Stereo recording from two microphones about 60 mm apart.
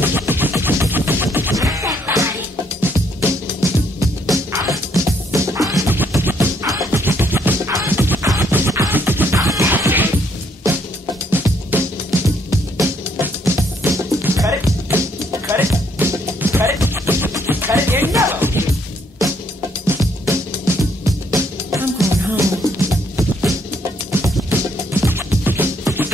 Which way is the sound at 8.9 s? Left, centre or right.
Right.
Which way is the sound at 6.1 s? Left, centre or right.
Right.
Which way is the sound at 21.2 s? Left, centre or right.
Right.